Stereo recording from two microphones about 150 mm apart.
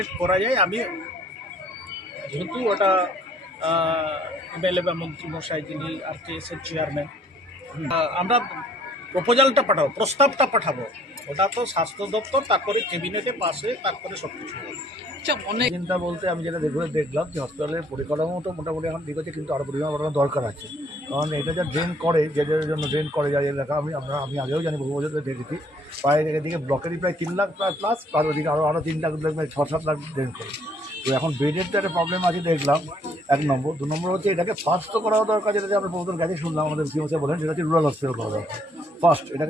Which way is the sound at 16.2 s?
35° right (ahead or behind).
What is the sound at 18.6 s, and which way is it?
Speech, 30° right (ahead or behind).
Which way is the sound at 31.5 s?
40° right (ahead or behind).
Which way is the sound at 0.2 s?
40° right (ahead or behind).